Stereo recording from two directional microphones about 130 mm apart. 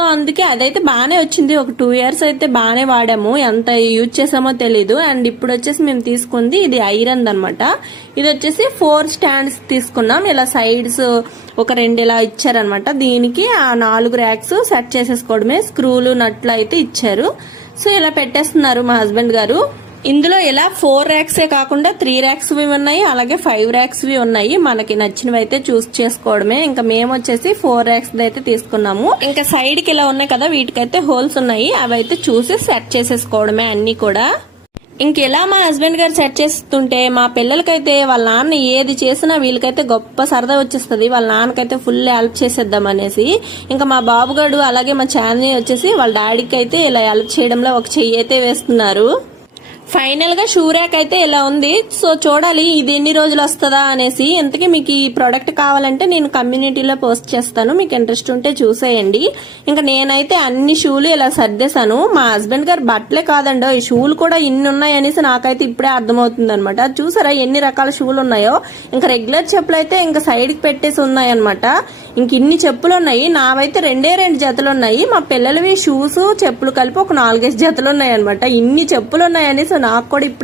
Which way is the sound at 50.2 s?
45° right (ahead or behind).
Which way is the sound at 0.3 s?
40° right (ahead or behind).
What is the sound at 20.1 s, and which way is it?
A woman's voice, 90° right.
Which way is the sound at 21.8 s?
60° right (ahead or behind).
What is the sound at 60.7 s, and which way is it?
A woman's voice, 30° right (ahead or behind).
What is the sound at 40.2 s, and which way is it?
Speech, 35° right (ahead or behind).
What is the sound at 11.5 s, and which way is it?
A woman's voice, 45° right (ahead or behind).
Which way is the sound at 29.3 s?
60° right (ahead or behind).